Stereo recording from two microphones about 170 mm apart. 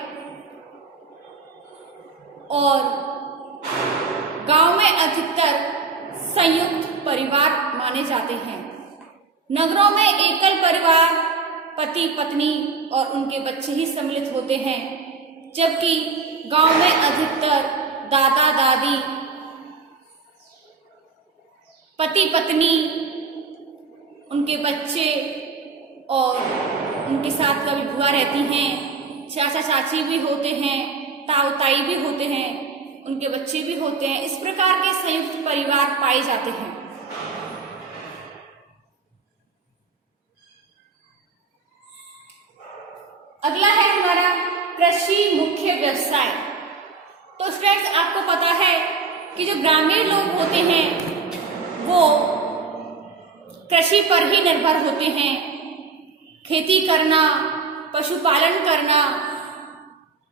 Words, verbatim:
और गांव में अधिकतर संयुक्त परिवार माने जाते हैं। नगरों में एकल परिवार, पति पत्नी और उनके बच्चे ही सम्मिलित होते हैं, जबकि गांव में अधिकतर दादा दादी, पति पत्नी, उनके बच्चे और उनके साथ कभी बुआ रहती हैं, चाचा चाची भी होते हैं, ताऊ ताई भी होते हैं, उनके बच्चे भी होते हैं। इस प्रकार के संयुक्त परिवार पाए जाते हैं। अगला है हमारा कृषि मुख्य व्यवसाय। तो स्टूडेंट्स, आपको पता है कि जो ग्रामीण लोग होते हैं वो कृषि पर ही निर्भर होते हैं। खेती करना, पशुपालन करना,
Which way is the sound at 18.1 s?
35° right (ahead or behind).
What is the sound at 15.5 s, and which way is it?
A woman's voice, 35° right (ahead or behind).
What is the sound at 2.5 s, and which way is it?
A woman's voice, 35° right (ahead or behind).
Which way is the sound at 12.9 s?
40° right (ahead or behind).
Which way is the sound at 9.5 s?
35° right (ahead or behind).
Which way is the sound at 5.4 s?
35° right (ahead or behind).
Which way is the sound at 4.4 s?
35° right (ahead or behind).